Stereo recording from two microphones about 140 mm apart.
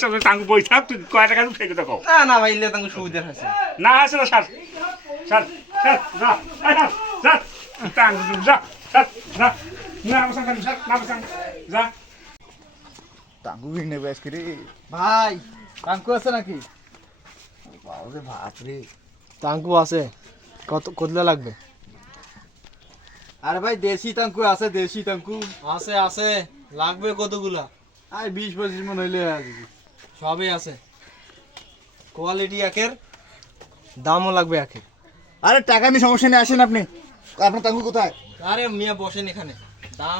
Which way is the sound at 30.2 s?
45° right (ahead or behind).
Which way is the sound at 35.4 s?
80° left.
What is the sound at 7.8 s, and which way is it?
A man's voice, 10° right (ahead or behind).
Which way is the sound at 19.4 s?
20° right (ahead or behind).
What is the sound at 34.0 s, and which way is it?
Speech, 20° right (ahead or behind).